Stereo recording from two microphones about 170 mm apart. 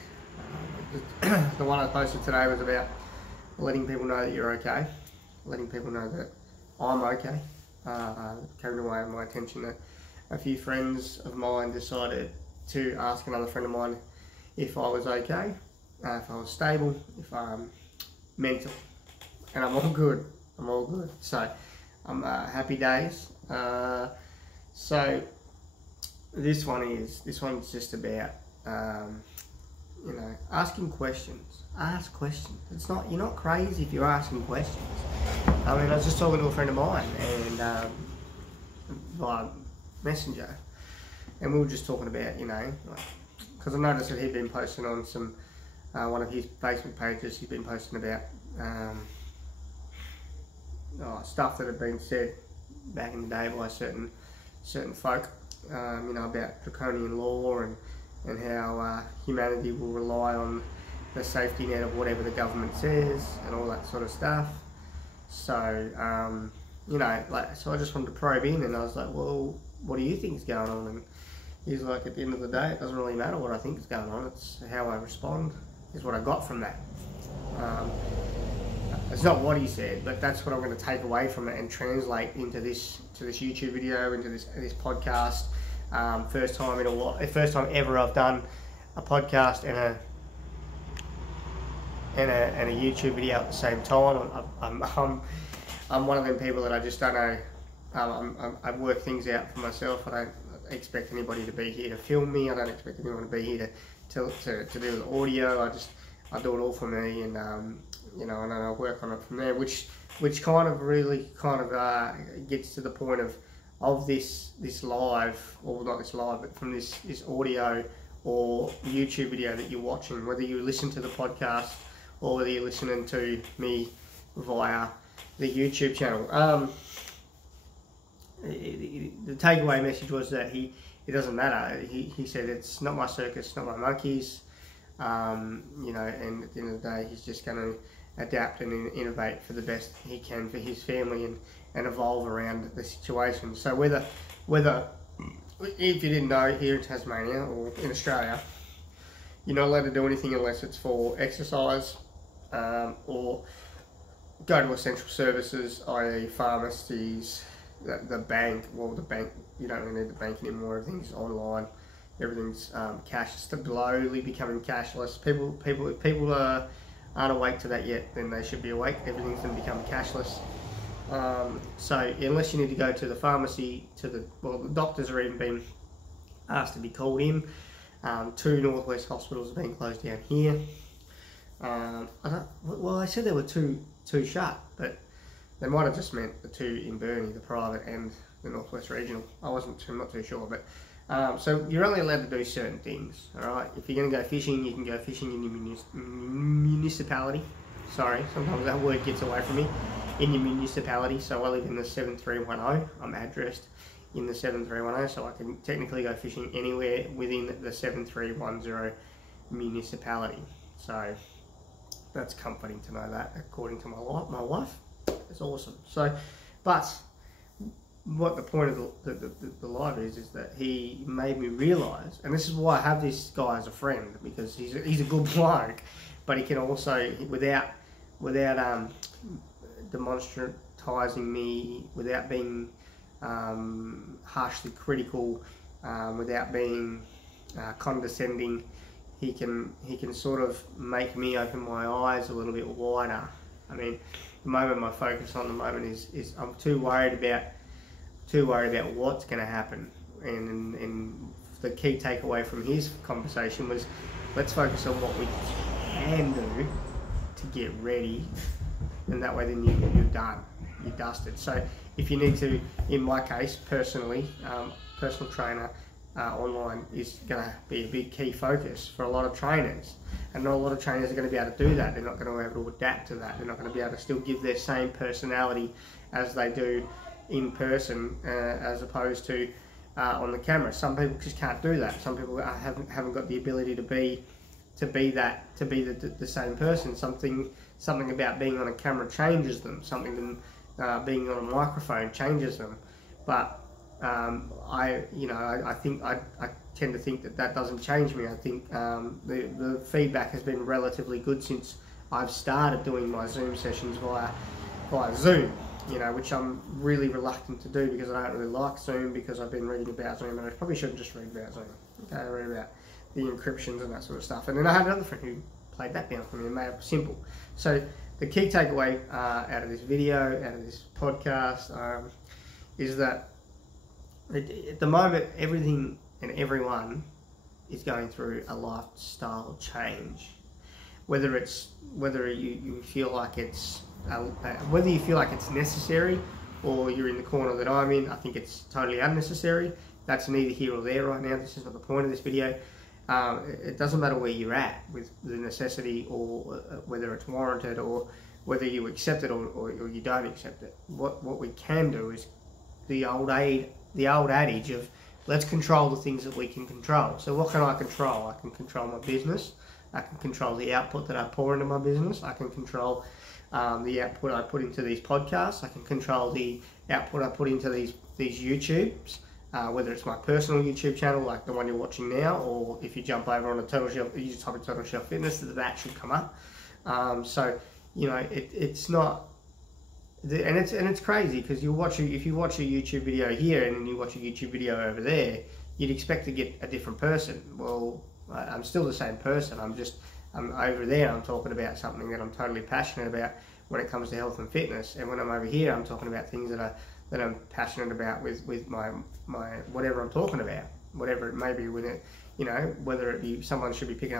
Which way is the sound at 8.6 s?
10° right (ahead or behind).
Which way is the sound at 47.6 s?
10° right (ahead or behind).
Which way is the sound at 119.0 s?
10° right (ahead or behind).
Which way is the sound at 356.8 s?
5° right (ahead or behind).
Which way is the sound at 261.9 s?
5° right (ahead or behind).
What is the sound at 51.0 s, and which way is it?
Speech, 10° right (ahead or behind).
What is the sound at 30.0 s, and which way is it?
Speech, 10° right (ahead or behind).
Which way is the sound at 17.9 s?
10° right (ahead or behind).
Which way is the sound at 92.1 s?
15° right (ahead or behind).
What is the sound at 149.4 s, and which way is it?
Speech, 5° right (ahead or behind).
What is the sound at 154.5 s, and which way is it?
Speech, 5° right (ahead or behind).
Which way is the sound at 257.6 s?
5° right (ahead or behind).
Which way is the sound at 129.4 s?
5° right (ahead or behind).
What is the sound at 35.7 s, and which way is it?
Speech, 5° right (ahead or behind).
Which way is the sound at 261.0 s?
5° right (ahead or behind).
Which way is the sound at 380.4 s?
5° right (ahead or behind).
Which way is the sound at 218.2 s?
5° right (ahead or behind).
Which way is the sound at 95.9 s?
5° right (ahead or behind).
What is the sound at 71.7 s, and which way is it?
A man's voice, 5° right (ahead or behind).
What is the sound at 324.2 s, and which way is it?
Speech, 5° right (ahead or behind).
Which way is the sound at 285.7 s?
5° right (ahead or behind).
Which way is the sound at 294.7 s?
5° right (ahead or behind).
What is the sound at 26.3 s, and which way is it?
Speech, 5° right (ahead or behind).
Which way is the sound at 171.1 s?
5° right (ahead or behind).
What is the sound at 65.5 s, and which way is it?
Speech, 10° right (ahead or behind).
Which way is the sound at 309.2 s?
5° right (ahead or behind).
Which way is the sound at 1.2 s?
10° right (ahead or behind).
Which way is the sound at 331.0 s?
5° right (ahead or behind).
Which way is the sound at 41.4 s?
10° right (ahead or behind).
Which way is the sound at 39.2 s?
10° right (ahead or behind).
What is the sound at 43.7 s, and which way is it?
Speech, 10° right (ahead or behind).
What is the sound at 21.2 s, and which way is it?
Speech, 10° right (ahead or behind).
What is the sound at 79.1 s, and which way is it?
A man's voice, 10° right (ahead or behind).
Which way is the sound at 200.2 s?
5° right (ahead or behind).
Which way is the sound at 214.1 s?
5° right (ahead or behind).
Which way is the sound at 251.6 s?
5° right (ahead or behind).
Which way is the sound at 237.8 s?
5° right (ahead or behind).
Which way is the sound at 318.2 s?
5° right (ahead or behind).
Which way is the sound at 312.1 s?
5° right (ahead or behind).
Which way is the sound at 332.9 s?
Centre (ahead or behind).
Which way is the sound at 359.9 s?
5° right (ahead or behind).